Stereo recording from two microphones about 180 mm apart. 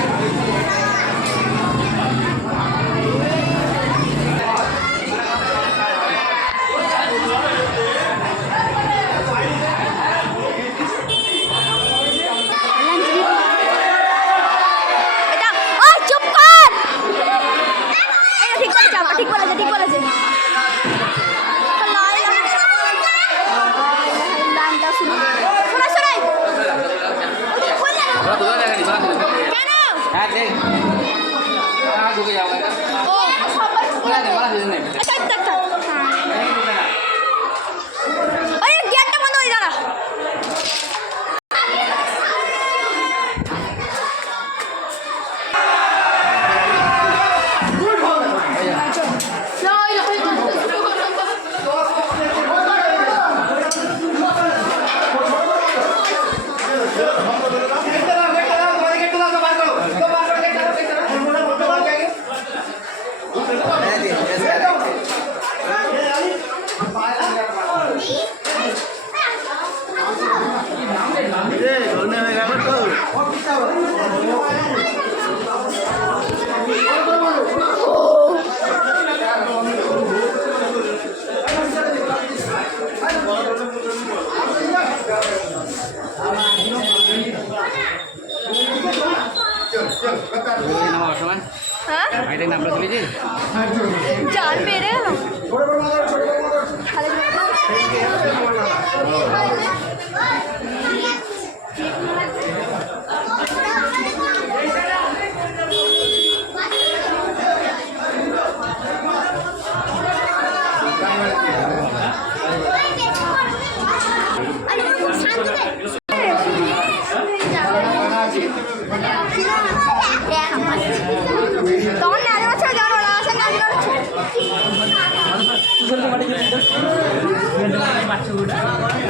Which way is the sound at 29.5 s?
40° right (ahead or behind).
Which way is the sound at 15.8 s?
15° right (ahead or behind).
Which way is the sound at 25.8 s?
Centre (ahead or behind).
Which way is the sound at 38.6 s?
10° right (ahead or behind).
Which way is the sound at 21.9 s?
15° right (ahead or behind).